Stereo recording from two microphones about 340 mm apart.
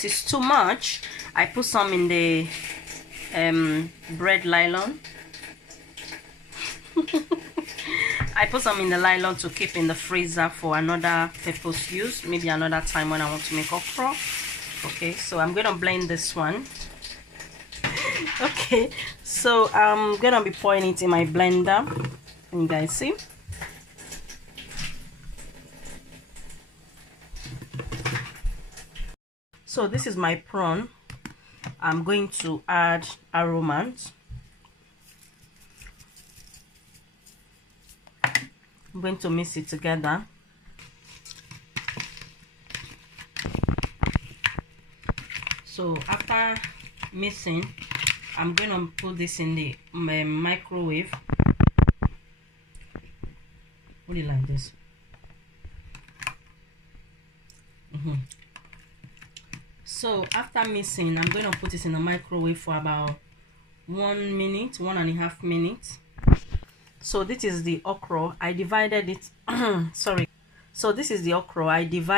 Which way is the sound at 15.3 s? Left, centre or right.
Centre.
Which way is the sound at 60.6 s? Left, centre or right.
Right.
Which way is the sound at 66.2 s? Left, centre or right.
Left.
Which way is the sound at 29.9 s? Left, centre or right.
Centre.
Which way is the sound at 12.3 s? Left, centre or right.
Centre.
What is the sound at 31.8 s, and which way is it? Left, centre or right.
Speech, centre.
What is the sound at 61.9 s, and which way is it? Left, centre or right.
Speech, right.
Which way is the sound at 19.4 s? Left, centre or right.
Centre.